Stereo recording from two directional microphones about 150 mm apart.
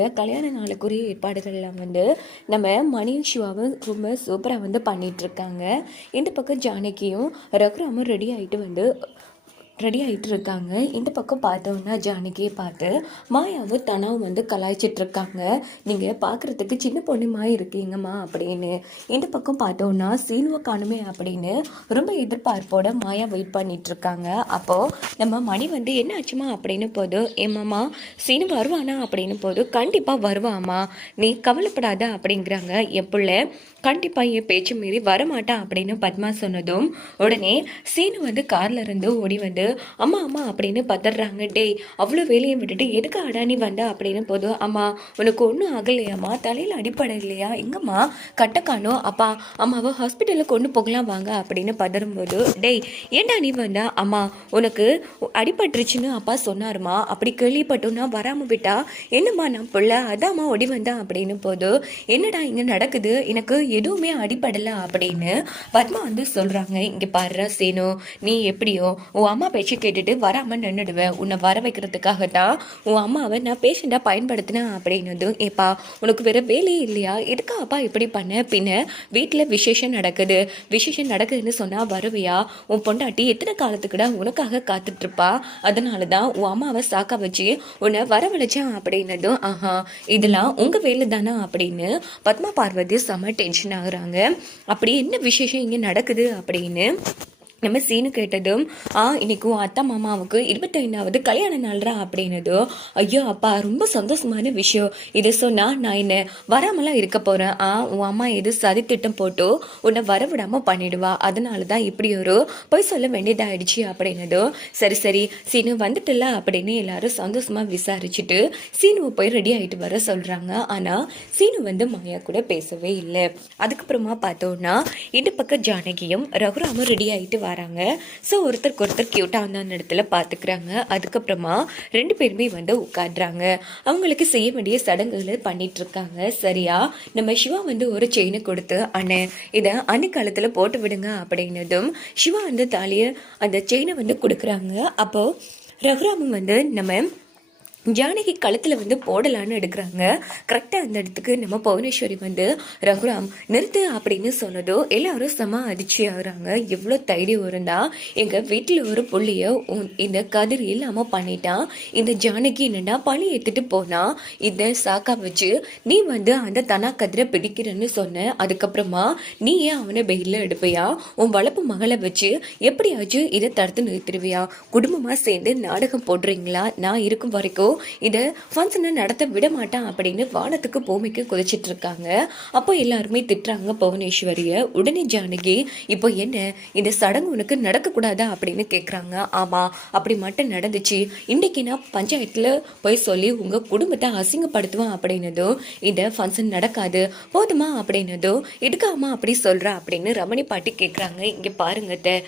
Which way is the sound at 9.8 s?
45° left (ahead or behind).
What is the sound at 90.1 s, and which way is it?
A woman's voice, 40° right (ahead or behind).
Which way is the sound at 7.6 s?
50° left (ahead or behind).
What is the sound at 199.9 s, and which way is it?
A woman's voice, 5° right (ahead or behind).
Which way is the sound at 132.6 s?
20° right (ahead or behind).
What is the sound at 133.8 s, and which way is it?
A woman's voice, 35° right (ahead or behind).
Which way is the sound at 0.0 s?
45° left (ahead or behind).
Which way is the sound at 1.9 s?
40° left (ahead or behind).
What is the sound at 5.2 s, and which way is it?
A woman's voice, 50° left (ahead or behind).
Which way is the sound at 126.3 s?
5° left (ahead or behind).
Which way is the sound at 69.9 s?
15° right (ahead or behind).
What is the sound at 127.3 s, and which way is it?
Speech, 10° right (ahead or behind).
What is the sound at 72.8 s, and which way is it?
A woman's voice, 40° right (ahead or behind).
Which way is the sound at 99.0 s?
20° right (ahead or behind).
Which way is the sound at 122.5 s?
5° right (ahead or behind).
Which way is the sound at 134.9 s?
25° right (ahead or behind).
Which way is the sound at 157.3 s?
20° right (ahead or behind).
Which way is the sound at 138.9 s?
Centre (ahead or behind).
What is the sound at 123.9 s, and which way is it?
Speech, centre (ahead or behind).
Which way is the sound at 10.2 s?
30° left (ahead or behind).